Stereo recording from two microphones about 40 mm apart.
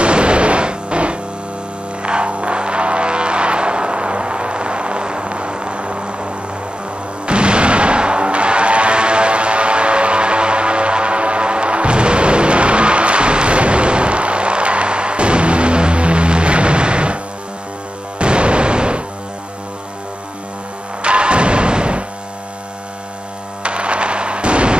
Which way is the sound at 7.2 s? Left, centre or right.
Right.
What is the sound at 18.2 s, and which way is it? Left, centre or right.
Music, right.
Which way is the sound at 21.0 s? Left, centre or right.
Right.